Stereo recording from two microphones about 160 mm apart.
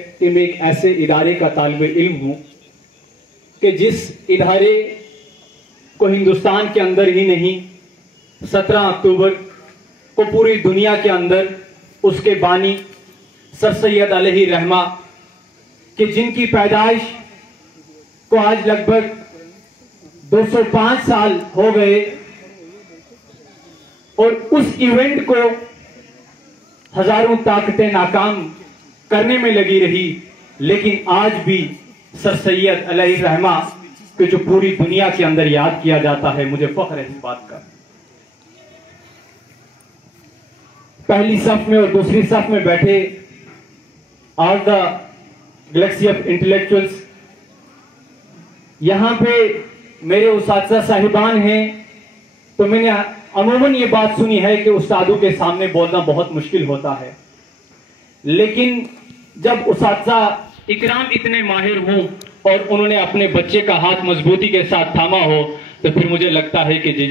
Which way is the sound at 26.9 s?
20° left (ahead or behind).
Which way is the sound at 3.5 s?
35° left (ahead or behind).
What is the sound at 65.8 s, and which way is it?
A man's voice, 20° left (ahead or behind).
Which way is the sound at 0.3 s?
60° left (ahead or behind).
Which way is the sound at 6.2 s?
40° left (ahead or behind).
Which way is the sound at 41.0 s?
10° left (ahead or behind).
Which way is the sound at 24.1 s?
20° left (ahead or behind).